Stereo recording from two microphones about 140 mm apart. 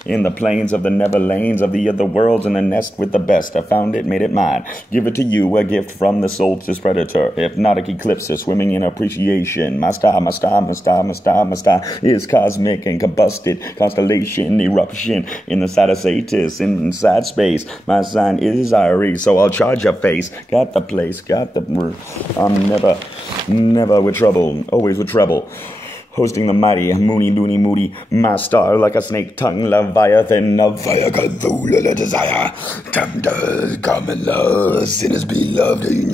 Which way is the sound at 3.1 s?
75° left (ahead or behind).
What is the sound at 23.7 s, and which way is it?
A man's voice, 25° left (ahead or behind).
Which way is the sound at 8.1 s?
20° left (ahead or behind).